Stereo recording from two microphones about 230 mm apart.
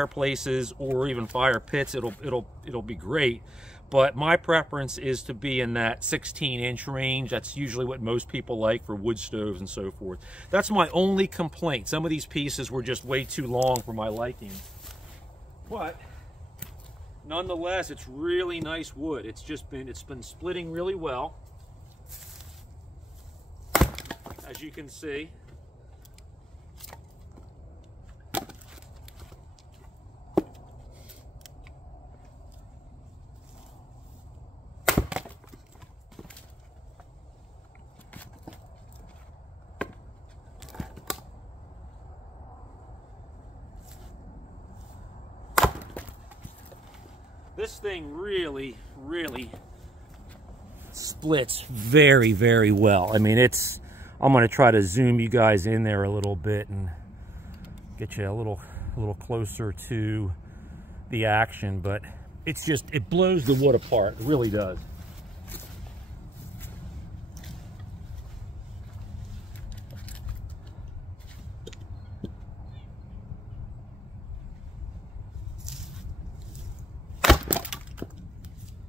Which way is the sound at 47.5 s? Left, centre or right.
Centre.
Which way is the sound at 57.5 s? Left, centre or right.
Centre.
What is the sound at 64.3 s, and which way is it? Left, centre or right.
Speech, centre.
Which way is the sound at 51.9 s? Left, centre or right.
Right.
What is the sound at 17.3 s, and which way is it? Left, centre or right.
Speech, centre.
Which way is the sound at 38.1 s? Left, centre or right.
Centre.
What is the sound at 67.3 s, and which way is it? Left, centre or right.
Vehicle, centre.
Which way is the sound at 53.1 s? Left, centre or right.
Centre.